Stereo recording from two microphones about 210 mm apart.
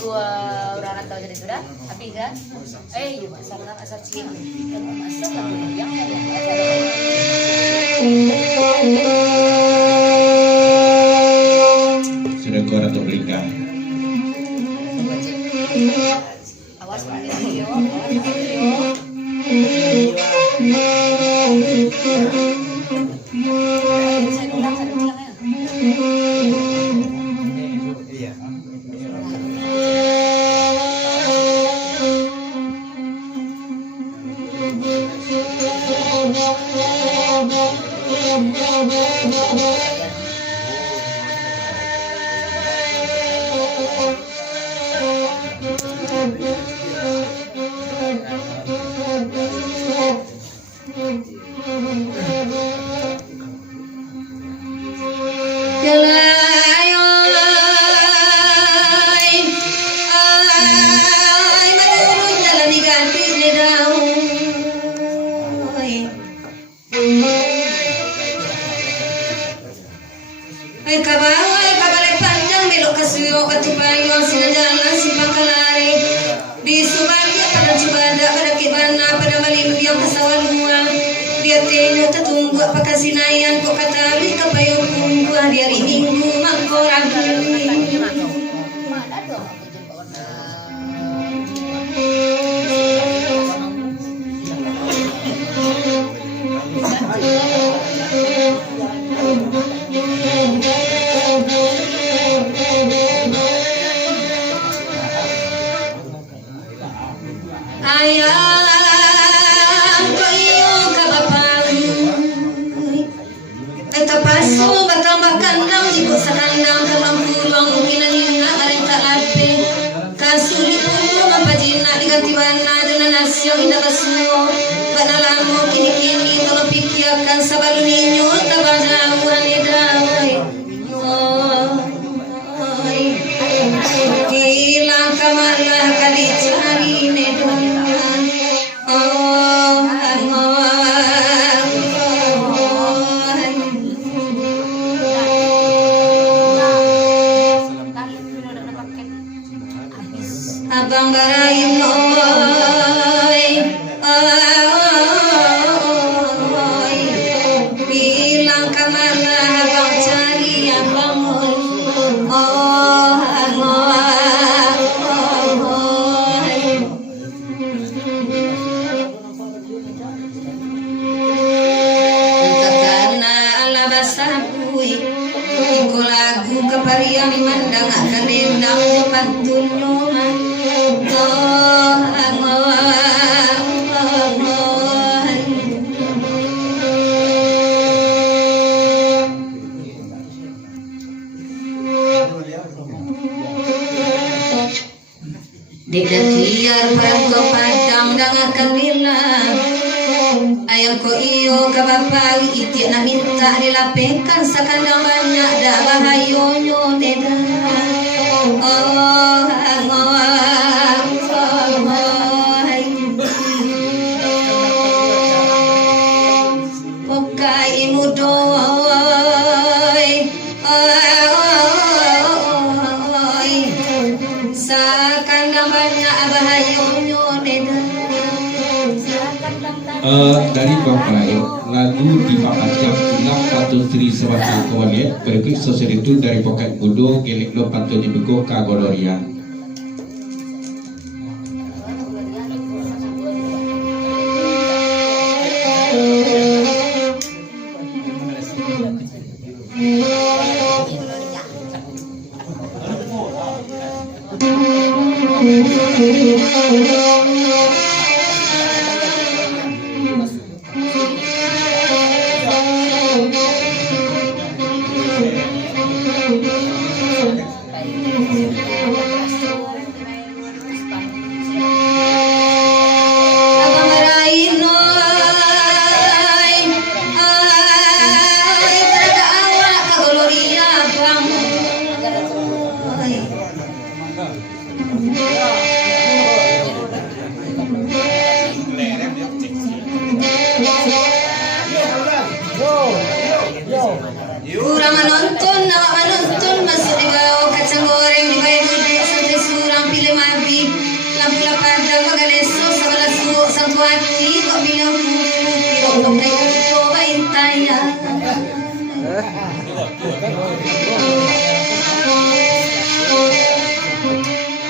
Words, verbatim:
orang tahu jadi sudah tapi kan eh asal asal sih asal yang sudah kau atau berikan awas pak video awas video saya ulang saya ulang ya iya Pakasinayan ko katabi kapayong kumbuah di hari Minggu mangkorang ayah paso batang bakandang ikut sakandang kalang pulang kinanina areng kalape kasuli puno mapajina diganti bana dengan nasio indah kasuo banalamo kini kini tolong pikirkan sabalu ninyo tabajawan idawai oi hilang kamalah kali cari neduan oh abang barayim oi oi bilang kemana abang cari abang oi oh Iku lagu keparian mandang akan endang pantulungan Dikdatiar pranto padang dangakan bilang ayo ko iyo kabapali iti na minta nilapekan sa kandang banyak da bahayo nyo neda oh angwang somoy pokai mudoy oy sa kandang banyak bahayo nyo neda. Uh, dari Bapak lagu di Pakajam enam Pantun Sri Sewata Kewaliat berikut sosial itu dari Pokat Budo Gelek Lo Pantun Dibugo Kagolorian. Kurang menonton, nak menonton masuk di bawah kacang goreng di bawah gede sampai surang pilih mabi lampu padang bagaleso sama suuk sampuati kok bilang kok kok mereka coba intanya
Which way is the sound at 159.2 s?
45° right (ahead or behind).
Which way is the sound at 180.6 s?
55° right (ahead or behind).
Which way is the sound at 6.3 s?
40° right (ahead or behind).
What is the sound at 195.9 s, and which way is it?
Music, 50° right (ahead or behind).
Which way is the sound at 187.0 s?
55° right (ahead or behind).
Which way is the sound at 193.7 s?
55° right (ahead or behind).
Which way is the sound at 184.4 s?
55° right (ahead or behind).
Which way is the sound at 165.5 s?
20° right (ahead or behind).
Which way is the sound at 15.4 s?
45° right (ahead or behind).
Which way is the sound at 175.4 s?
50° right (ahead or behind).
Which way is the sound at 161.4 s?
20° right (ahead or behind).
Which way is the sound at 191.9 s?
55° right (ahead or behind).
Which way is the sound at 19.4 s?
40° right (ahead or behind).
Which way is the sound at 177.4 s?
50° right (ahead or behind).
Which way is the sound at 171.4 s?
55° right (ahead or behind).